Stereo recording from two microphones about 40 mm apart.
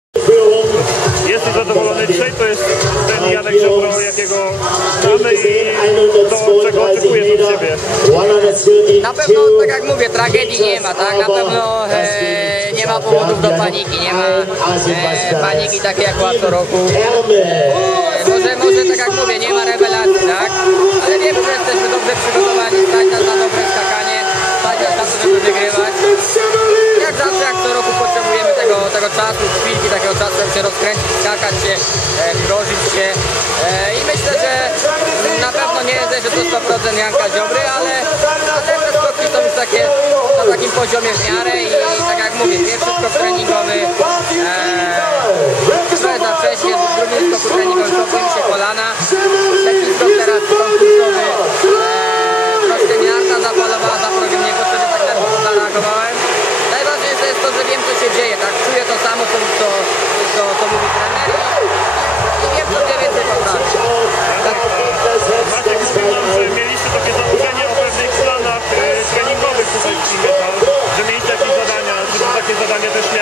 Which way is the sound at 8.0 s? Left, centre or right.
Right.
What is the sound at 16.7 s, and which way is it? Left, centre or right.
Speech, right.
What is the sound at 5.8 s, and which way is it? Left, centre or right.
Speech, right.